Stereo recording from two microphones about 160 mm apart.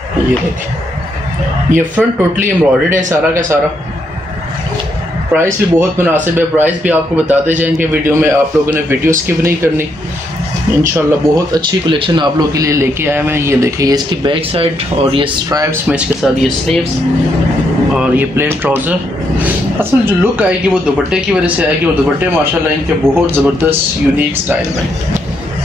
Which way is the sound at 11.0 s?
20° right (ahead or behind).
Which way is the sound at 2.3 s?
55° right (ahead or behind).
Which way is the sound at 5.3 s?
15° right (ahead or behind).